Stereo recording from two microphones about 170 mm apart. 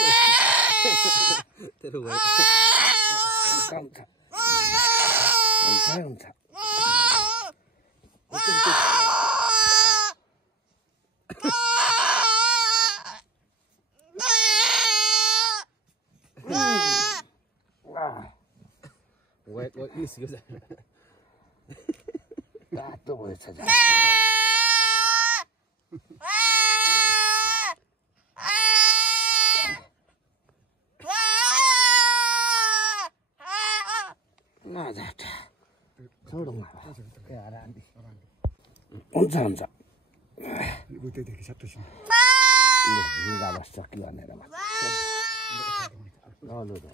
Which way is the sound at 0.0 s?
10° right (ahead or behind).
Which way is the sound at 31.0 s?
5° right (ahead or behind).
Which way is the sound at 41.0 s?
10° right (ahead or behind).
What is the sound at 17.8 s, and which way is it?
Dog, 25° left (ahead or behind).